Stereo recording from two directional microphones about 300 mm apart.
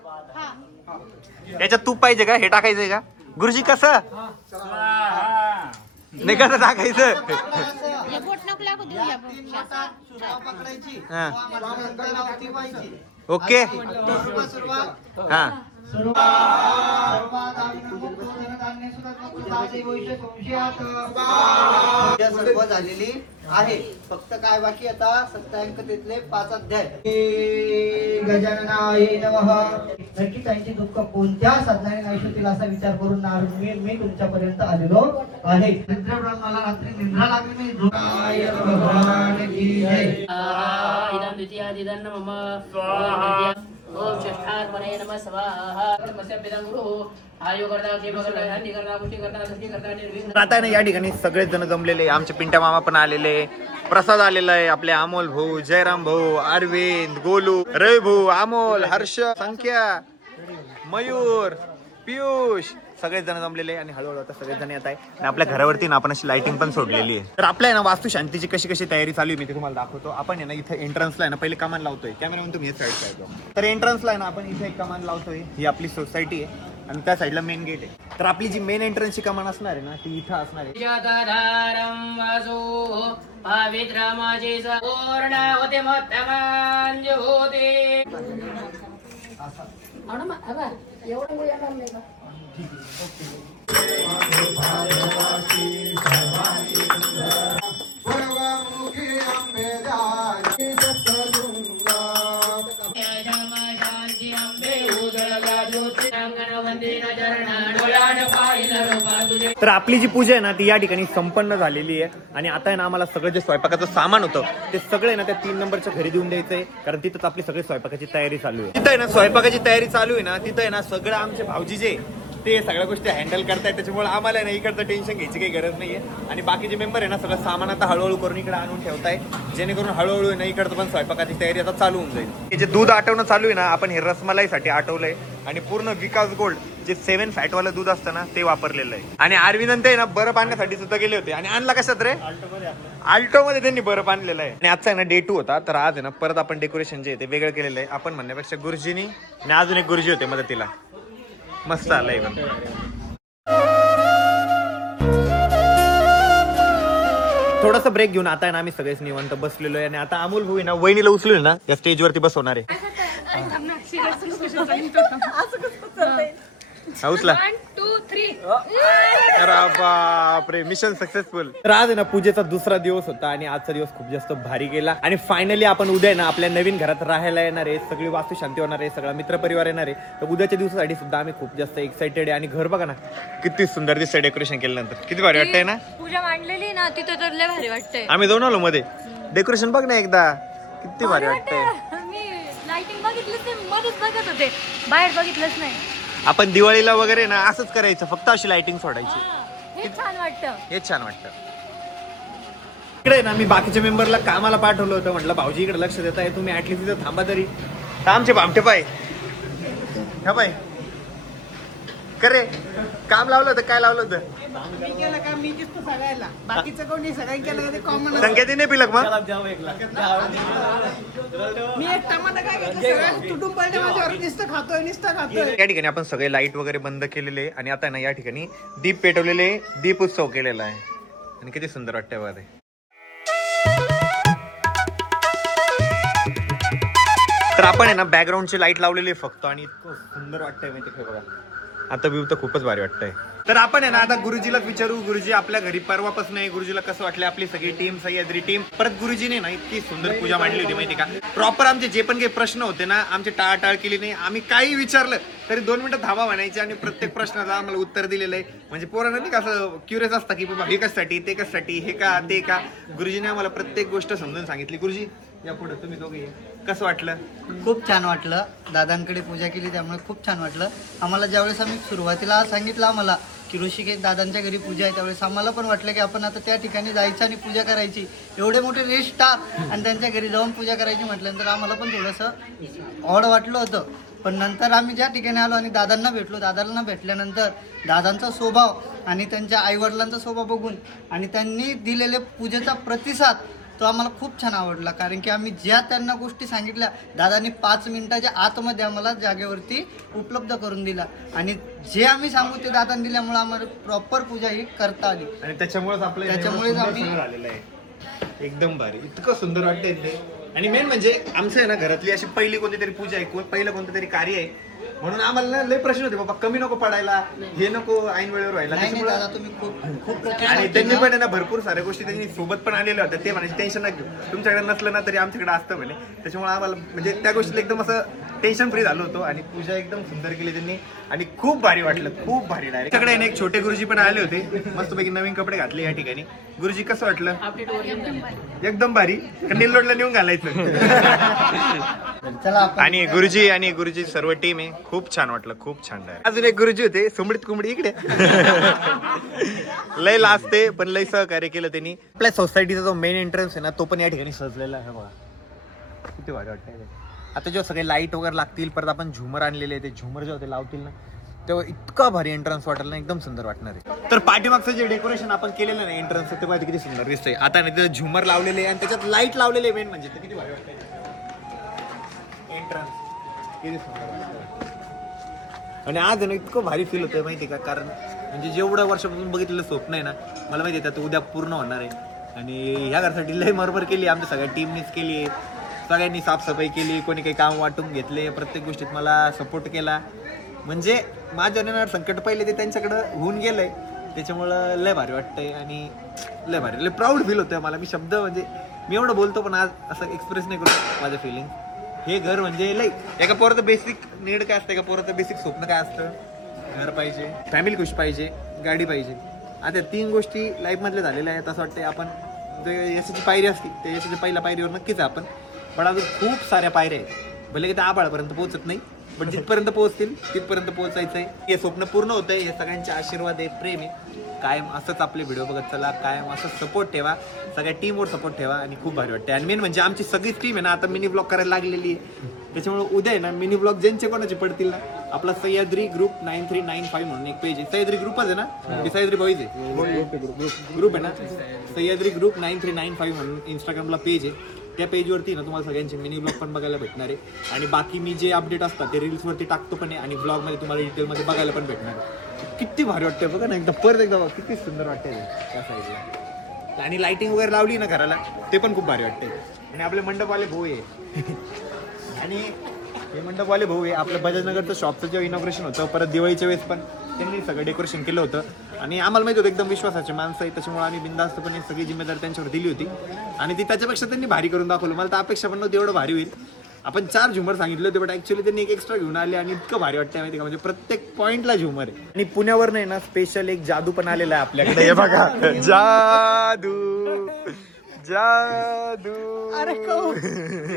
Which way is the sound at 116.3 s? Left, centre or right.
Centre.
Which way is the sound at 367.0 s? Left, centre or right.
Left.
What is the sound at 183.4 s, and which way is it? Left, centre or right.
A man's voice, centre.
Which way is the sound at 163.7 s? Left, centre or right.
Left.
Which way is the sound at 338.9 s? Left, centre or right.
Centre.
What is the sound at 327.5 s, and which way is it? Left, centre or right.
A man's voice, centre.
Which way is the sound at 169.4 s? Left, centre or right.
Centre.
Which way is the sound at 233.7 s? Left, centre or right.
Centre.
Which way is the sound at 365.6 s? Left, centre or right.
Centre.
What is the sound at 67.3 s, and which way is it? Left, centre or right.
A man's voice, centre.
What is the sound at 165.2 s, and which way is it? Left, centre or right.
Speech, centre.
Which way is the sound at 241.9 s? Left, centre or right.
Centre.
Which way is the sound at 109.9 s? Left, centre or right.
Centre.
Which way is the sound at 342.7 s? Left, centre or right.
Centre.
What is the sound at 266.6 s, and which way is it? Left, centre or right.
A man's voice, centre.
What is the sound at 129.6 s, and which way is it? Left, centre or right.
A man's voice, centre.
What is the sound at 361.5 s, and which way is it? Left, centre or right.
A man's voice, centre.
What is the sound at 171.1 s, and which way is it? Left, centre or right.
A man's voice, centre.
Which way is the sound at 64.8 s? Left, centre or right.
Centre.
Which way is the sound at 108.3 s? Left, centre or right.
Left.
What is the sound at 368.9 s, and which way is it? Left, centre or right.
Speech, centre.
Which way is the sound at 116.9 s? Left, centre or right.
Centre.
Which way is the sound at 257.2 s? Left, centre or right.
Centre.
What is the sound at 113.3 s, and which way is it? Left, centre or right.
A man's voice, centre.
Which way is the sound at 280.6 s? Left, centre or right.
Centre.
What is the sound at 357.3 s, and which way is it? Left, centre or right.
A man's voice, centre.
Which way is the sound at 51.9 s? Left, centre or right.
Centre.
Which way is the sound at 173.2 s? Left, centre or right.
Centre.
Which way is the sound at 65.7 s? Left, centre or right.
Centre.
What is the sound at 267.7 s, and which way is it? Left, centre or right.
A man's voice, centre.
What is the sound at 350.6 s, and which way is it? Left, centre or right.
A man's voice, centre.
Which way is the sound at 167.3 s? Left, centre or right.
Left.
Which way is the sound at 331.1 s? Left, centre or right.
Centre.